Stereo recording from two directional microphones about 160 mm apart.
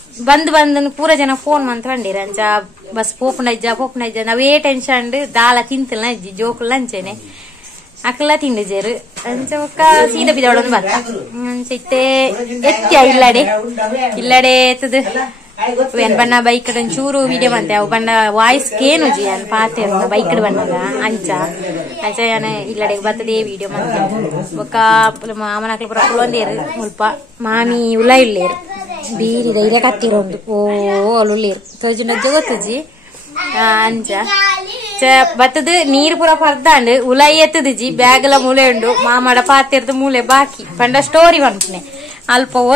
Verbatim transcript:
ಬಂದ್ ಬಂದ್ ಪೂರ ಜನ ಫೋನ್ ಮಂತ್ಕೊಂಡಿರ ಅಂಚ ಬಸ್ ಪೋಪುನಜ್ಜ ಪೋಪುನಜ್ಜ ನಾವೇ ಟೆನ್ಷನ್ ದಾಲ ತಿಂತಿಲ್ಲ ಅಜ್ಜಿ ಜೋಕುಲ್ಲ ಅಂಚೆನೆ ಅಕ್ಲ ತಿಂಡಿಜೇರು ಅಂಚ ಒಕ್ಕ ಸೀದಾ ಬಿದೋಡೊಂದು ಬತ್ತ ಅಂಚ ಇತ್ತೆ ಎತ್ಯ ಇಲ್ಲಡೆ ಇಲ್ಲಡೆ ಎತ್ತದ ವೇನ್ ಬಣ್ಣ ಬೈಕ್ ಚೂರು ವಿಡಿಯೋ ಬಂತೆ ಅವು ಬಣ್ಣ ವಾಯ್ಸ್ ಕೇನು ಜಿ ಅನ್ ಪಾತೆ ಬೈಕ್ ಬಣ್ಣಗ ಅಂಚ ಅಂಚ ಯಾನ ಇಲ್ಲಡೆ ಬರ್ತದೆ ವಿಡಿಯೋ ಮಂತ ಒಕ್ಕ ಮಾಮನಕ್ಲ ಪುರ ಕುಳೊಂದೇರು ಮುಲ್ಪ ಮಾಮಿ ಉಲ ಇಲ್ಲೇರು ಬೀರಿ ಧೈರ್ಯ ಕತ್ತಿರೋಂದು ಓ ಅಲ್ಲುಳ್ಳೇರು ತೋಜಿನಜ್ಜ ಗೊತ್ತುಜಿ ಅಂಚ ಬತ್ತದ ನೀರು ಪೂರ ಪರ್ದಾಂಡ್ ಉಲ ಎತ್ತದ ಜಿ ಬ್ಯಾಗ್ ಎಲ್ಲ ಮೂಲೆ ಉಂಡು ಮಾಮಡ ಪಾತೆರ್ದು ಮೂಲೆ ಬಾಕಿ ಪಂಡ ಸ್ಟೋರಿ ಬಂದ್ನೆ ಅಲ್ಪ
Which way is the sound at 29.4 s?
20° right (ahead or behind).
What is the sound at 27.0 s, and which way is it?
A woman's voice, 10° right (ahead or behind).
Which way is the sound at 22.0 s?
10° right (ahead or behind).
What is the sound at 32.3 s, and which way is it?
A woman's voice, 15° right (ahead or behind).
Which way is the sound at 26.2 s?
15° left (ahead or behind).